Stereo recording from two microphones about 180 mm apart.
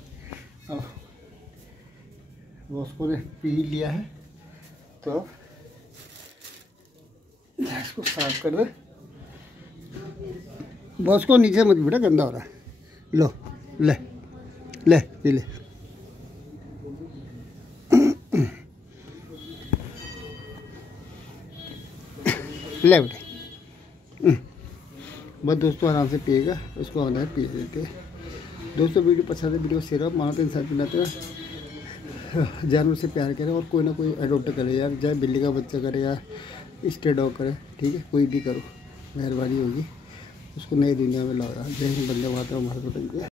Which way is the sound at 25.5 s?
15° left (ahead or behind).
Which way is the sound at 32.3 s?
25° left (ahead or behind).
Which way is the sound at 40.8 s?
25° left (ahead or behind).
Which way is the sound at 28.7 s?
25° left (ahead or behind).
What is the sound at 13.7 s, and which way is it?
A man's voice, 5° right (ahead or behind).